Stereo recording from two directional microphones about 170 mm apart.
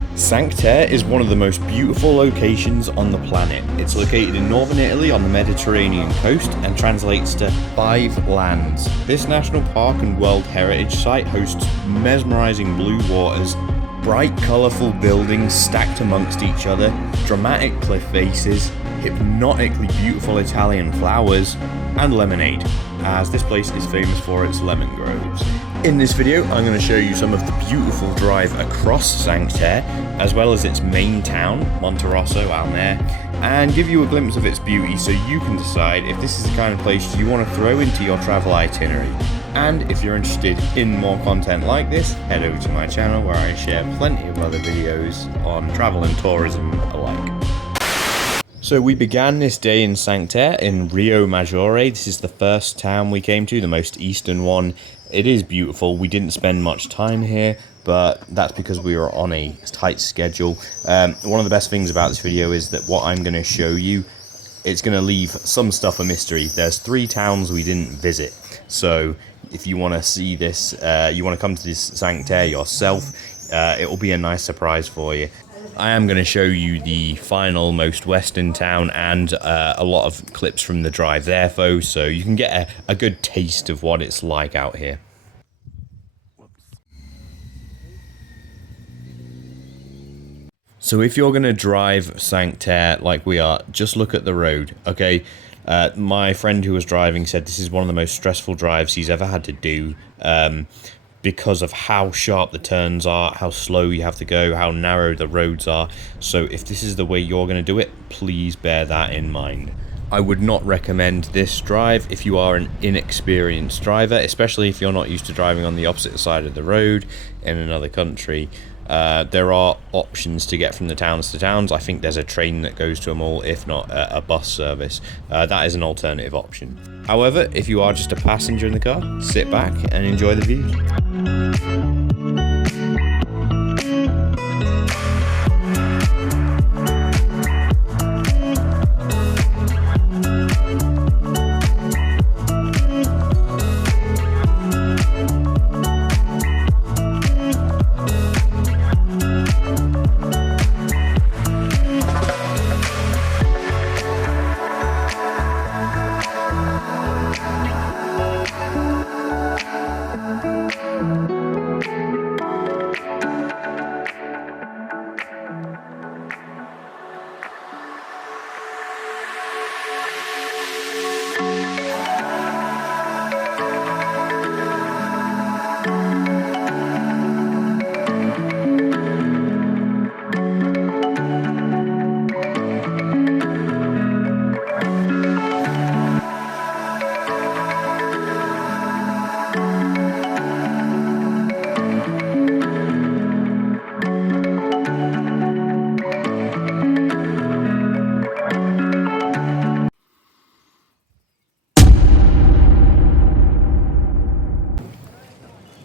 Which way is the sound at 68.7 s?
20° right (ahead or behind).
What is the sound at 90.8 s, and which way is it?
Speech, 55° right (ahead or behind).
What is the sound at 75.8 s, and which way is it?
Speech, 55° right (ahead or behind).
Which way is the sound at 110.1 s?
55° right (ahead or behind).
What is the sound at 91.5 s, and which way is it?
Speech, 55° right (ahead or behind).